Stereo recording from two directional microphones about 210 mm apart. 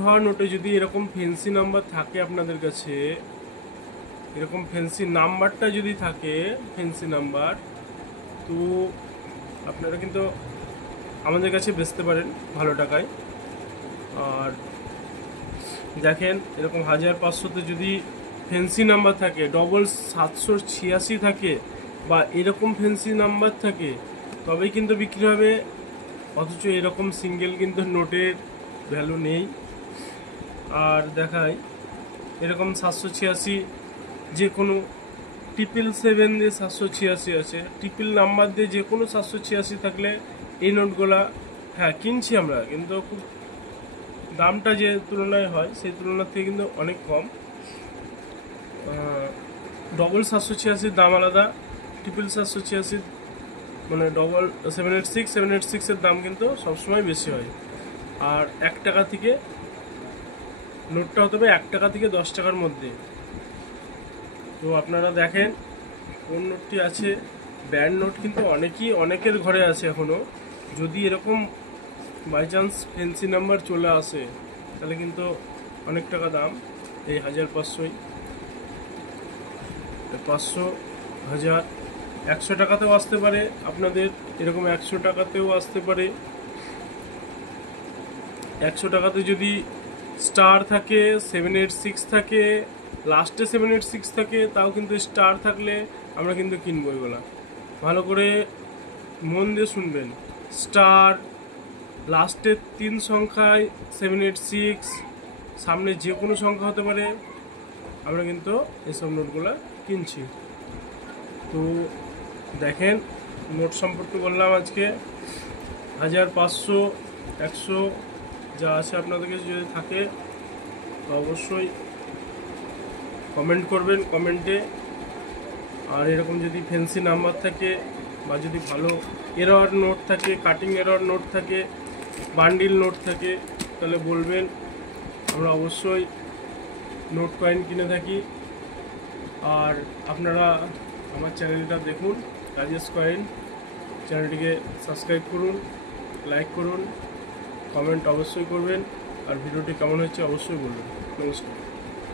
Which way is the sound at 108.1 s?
55° left (ahead or behind).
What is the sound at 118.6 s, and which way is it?
Speech, 55° left (ahead or behind).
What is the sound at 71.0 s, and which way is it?
Speech, 55° left (ahead or behind).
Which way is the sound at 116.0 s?
60° left (ahead or behind).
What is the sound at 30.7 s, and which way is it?
Speech, 55° left (ahead or behind).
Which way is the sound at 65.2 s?
55° left (ahead or behind).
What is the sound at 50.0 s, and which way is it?
Speech, 60° left (ahead or behind).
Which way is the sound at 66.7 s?
60° left (ahead or behind).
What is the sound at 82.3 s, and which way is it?
Speech, 55° left (ahead or behind).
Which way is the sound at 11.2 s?
55° left (ahead or behind).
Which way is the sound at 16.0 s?
55° left (ahead or behind).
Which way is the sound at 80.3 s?
55° left (ahead or behind).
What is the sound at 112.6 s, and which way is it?
Speech, 60° left (ahead or behind).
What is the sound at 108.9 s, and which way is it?
Speech, 60° left (ahead or behind).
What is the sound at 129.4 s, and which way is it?
Speech, 55° left (ahead or behind).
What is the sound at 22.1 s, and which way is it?
Speech, 55° left (ahead or behind).